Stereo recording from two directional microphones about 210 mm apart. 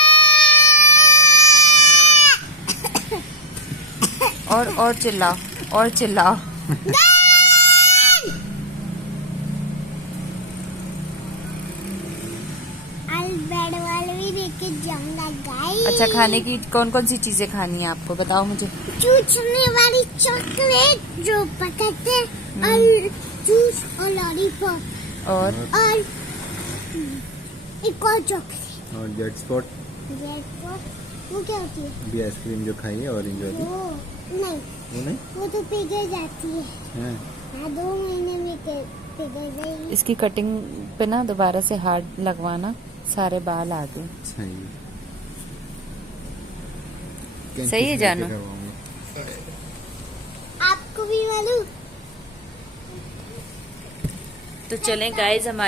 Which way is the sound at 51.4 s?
15° left (ahead or behind).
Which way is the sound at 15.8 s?
10° left (ahead or behind).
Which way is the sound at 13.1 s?
10° left (ahead or behind).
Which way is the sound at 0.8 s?
30° left (ahead or behind).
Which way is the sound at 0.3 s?
5° left (ahead or behind).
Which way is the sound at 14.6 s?
10° left (ahead or behind).